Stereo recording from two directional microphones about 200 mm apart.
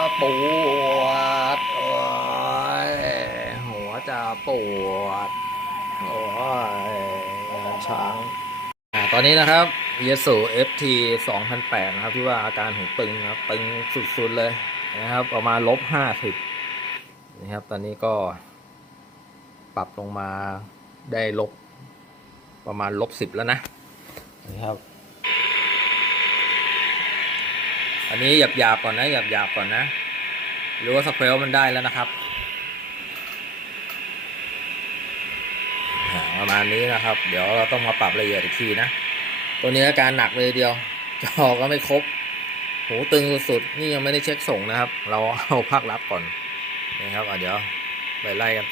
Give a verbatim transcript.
ปวดโอ้ยหัวจะปวดโอ้ยงานช้างตอนนี้นะครับเยสู เอฟ ที สองพันแปดนะครับที่ว่าอาการหูตึงครับตึงสุดๆเลยนะครับประมาณลบห้าสิบนะครับตอนนี้ก็ปรับลงมาได้ลบประมาณลบสิบแล้วนะนะครับอันนี้หยาบๆก่อนนะหยาบๆก่อนนะหรือว่าสเปรย์มันได้แล้วนะครับประมาณนี้นะครับเดี๋ยวเราต้องมาปรับละเอียดอีกทีนะตัวนี้อาการหนักเลยเดียวจอก็ไม่ครบหูตึงสุดๆนี่ยังไม่ได้เช็คส่งนะครับเราเอาภาคลับก่อนนะครับเดี๋ยวไปไล่กัน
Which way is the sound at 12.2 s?
5° right (ahead or behind).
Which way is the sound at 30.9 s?
10° right (ahead or behind).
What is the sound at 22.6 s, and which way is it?
Speech, 5° right (ahead or behind).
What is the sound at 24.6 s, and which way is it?
Speech, 30° left (ahead or behind).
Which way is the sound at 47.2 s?
10° right (ahead or behind).